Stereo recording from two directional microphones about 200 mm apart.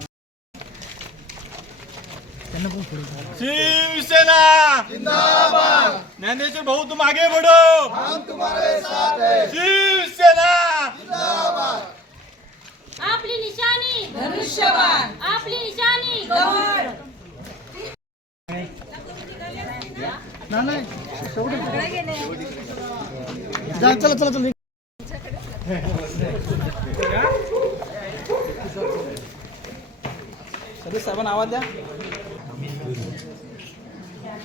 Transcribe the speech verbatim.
शिवसेना जिंदाबाद। ज्ञानेश्वर भाऊ तुम आगे बढ़ो, हम तुम्हारे साथ हैं। शिवसेना जिंदाबाद। आपली निशानी धनुष्यबाण, आपली निशानी गवळ। ना नाही जा चला चला चला सगळे साहेबांना आवाज द्या।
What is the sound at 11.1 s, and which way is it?
Battle cry, 15° left (ahead or behind).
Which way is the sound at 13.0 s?
Centre (ahead or behind).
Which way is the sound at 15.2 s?
5° left (ahead or behind).